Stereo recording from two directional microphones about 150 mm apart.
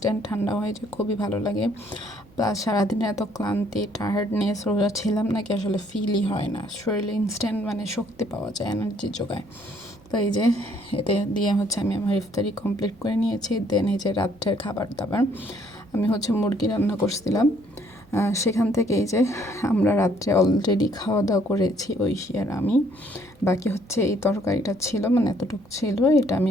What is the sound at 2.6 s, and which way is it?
A woman's voice, 25° left (ahead or behind).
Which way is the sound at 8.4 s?
25° left (ahead or behind).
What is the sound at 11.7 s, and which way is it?
A woman's voice, 25° left (ahead or behind).